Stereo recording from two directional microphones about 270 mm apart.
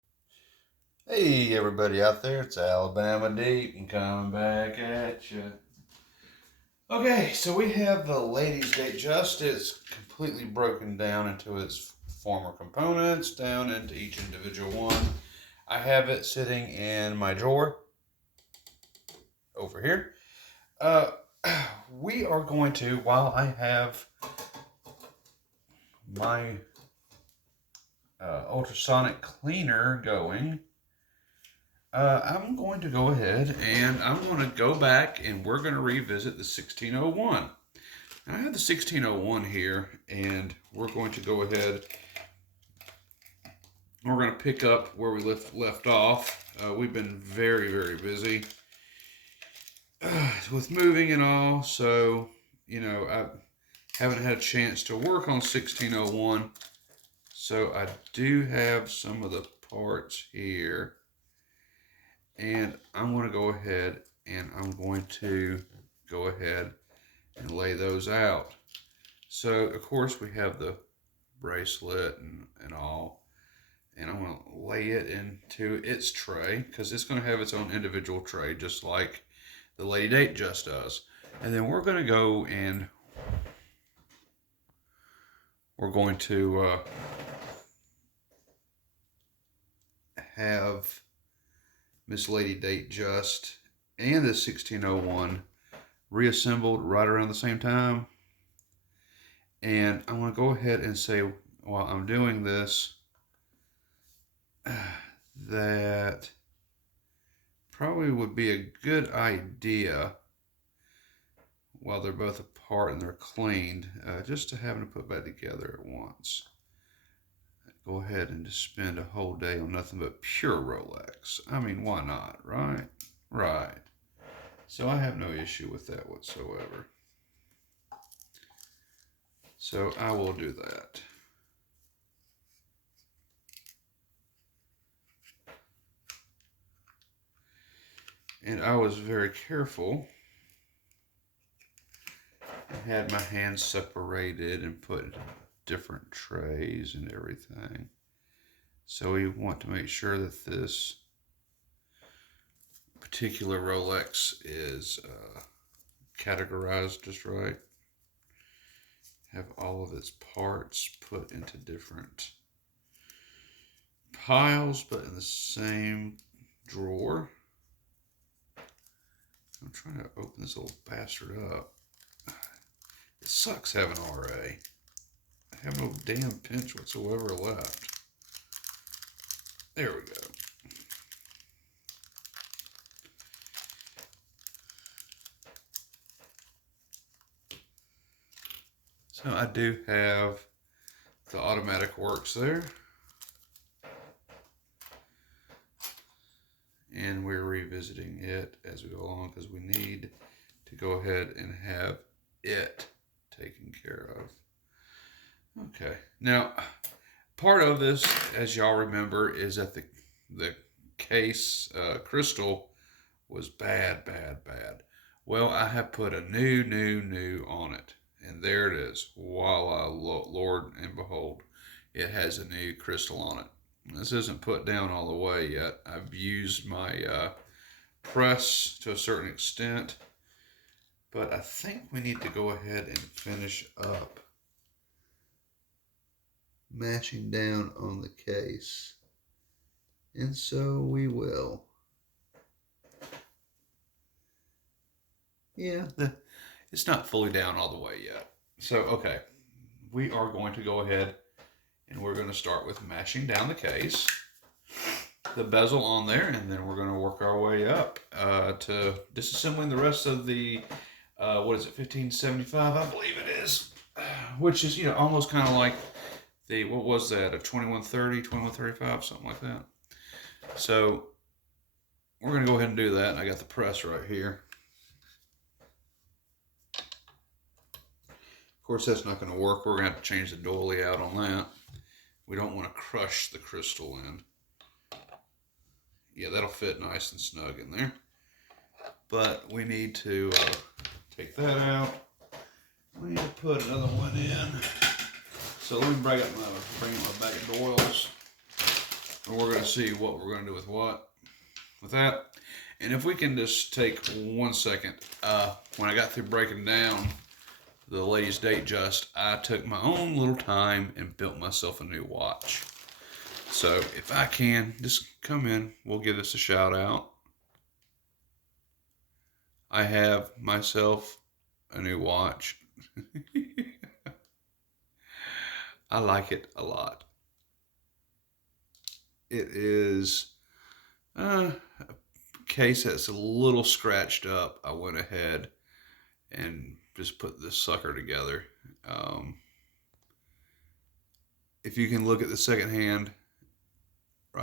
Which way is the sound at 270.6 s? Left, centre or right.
Right.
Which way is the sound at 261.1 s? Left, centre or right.
Right.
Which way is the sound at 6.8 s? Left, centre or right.
Centre.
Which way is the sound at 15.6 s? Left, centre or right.
Centre.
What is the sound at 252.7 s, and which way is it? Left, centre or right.
Speech, right.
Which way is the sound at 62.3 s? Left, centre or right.
Right.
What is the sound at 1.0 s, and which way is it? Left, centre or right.
Speech, centre.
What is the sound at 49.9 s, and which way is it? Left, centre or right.
Speech, right.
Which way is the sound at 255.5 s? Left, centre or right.
Right.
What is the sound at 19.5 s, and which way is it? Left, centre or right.
Speech, centre.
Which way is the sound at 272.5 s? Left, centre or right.
Right.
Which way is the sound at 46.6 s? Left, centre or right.
Right.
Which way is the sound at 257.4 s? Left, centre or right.
Right.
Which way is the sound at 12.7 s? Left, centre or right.
Right.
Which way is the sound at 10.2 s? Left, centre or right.
Centre.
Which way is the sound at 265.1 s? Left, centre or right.
Right.